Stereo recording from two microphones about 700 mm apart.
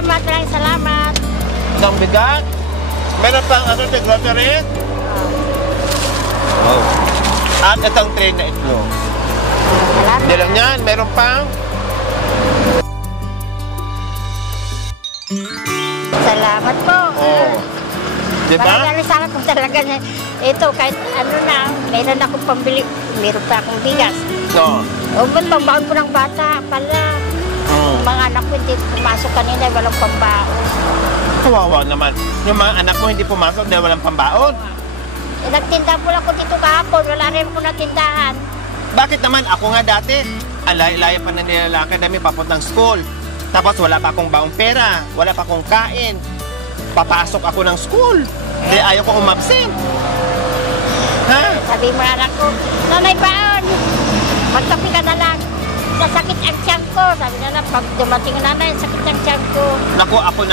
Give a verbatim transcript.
Maraming salamat. Ang bigat. Meron pang ano na grocery? Wow. At itong tray na itlog. Salamat. Hindi lang yan. Meron pang salamat po. Oo. Diba? Maraming salamat po talaga. Ito, kahit ano na, meron akong pambili. Meron pa akong bigas. Oo. O, ba't pambaon po ng bata pala? Hmm. Mga anak ko hindi pumasok kanina, walang pambaon. Kawawa naman. Yung mga anak ko hindi pumasok dahil walang pambaon. Eh, nagtinda po lang ko dito kahapon. Wala rin po natindahan. Bakit naman? Ako nga dati, alay-alaya pa na nilalakad namin papuntang school. Tapos wala pa akong baong pera. Wala pa akong kain. Papasok ako ng school. Hindi eh, ayaw ko umabsent. Ha? Sabi mo na anak ko, Nanay Baon, magkapi ka na lang. Sasakit ang tiyan ko. Sabi na lang, pag dumating nanay, sakit ang tiyan ko. Naku, ako na.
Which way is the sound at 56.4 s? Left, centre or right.
Left.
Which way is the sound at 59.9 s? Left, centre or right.
Right.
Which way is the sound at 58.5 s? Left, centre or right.
Left.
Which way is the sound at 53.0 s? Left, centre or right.
Left.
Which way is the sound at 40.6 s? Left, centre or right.
Right.